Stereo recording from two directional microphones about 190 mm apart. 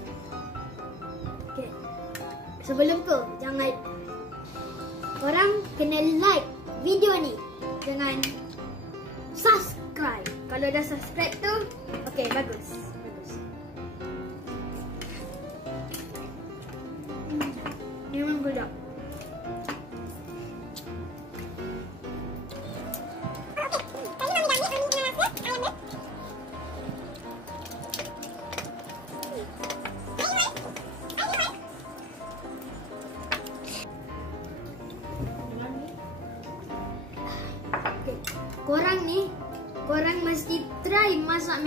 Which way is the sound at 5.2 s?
15° right (ahead or behind).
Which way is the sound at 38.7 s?
15° right (ahead or behind).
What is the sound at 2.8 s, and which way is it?
A woman's voice, 15° right (ahead or behind).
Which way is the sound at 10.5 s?
15° right (ahead or behind).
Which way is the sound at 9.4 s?
15° right (ahead or behind).